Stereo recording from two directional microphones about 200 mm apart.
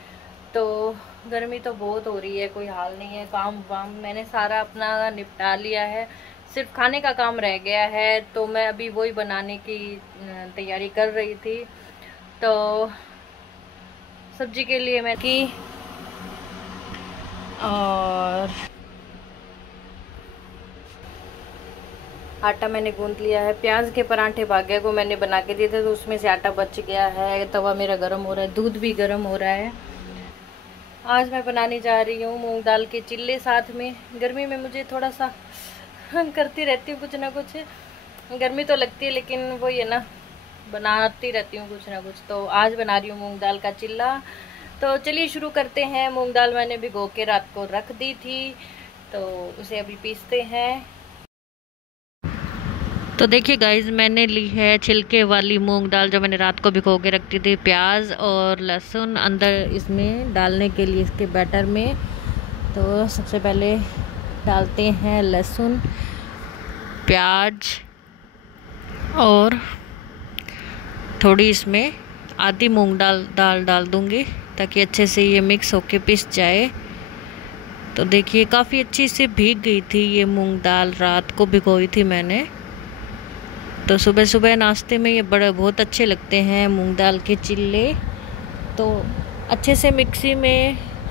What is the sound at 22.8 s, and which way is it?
A woman's voice, 5° right (ahead or behind).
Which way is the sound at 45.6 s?
Centre (ahead or behind).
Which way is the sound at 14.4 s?
5° right (ahead or behind).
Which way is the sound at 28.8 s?
5° right (ahead or behind).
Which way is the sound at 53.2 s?
40° left (ahead or behind).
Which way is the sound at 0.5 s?
Centre (ahead or behind).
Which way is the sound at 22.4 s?
Centre (ahead or behind).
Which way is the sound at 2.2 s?
Centre (ahead or behind).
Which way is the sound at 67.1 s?
50° left (ahead or behind).